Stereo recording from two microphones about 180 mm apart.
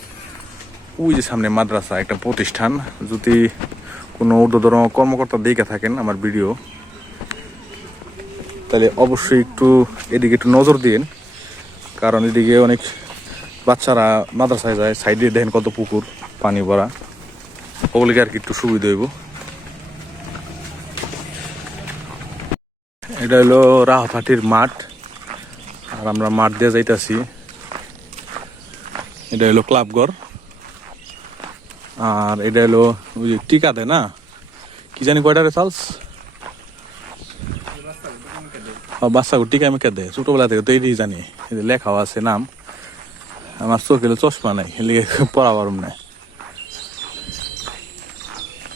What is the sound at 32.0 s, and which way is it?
Speech, 20° right (ahead or behind).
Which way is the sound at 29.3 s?
40° right (ahead or behind).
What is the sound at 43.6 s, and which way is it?
Speech, 20° right (ahead or behind).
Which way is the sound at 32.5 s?
20° right (ahead or behind).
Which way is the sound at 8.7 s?
20° right (ahead or behind).